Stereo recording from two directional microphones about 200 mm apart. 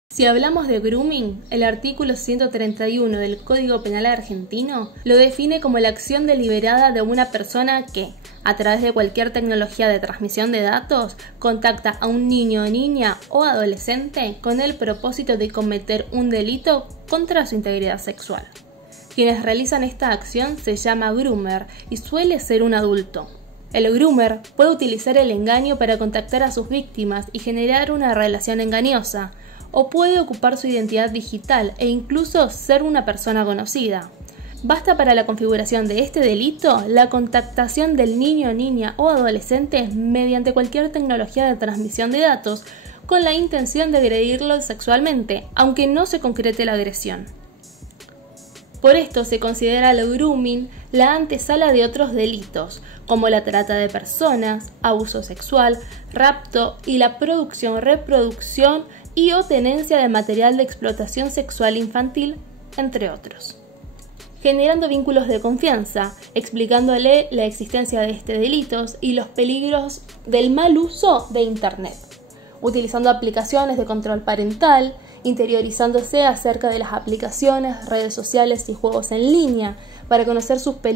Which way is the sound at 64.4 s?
35° right (ahead or behind).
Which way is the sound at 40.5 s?
45° right (ahead or behind).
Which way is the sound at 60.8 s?
40° right (ahead or behind).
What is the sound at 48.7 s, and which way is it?
A woman's voice, 45° right (ahead or behind).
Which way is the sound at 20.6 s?
50° right (ahead or behind).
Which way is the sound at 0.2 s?
50° right (ahead or behind).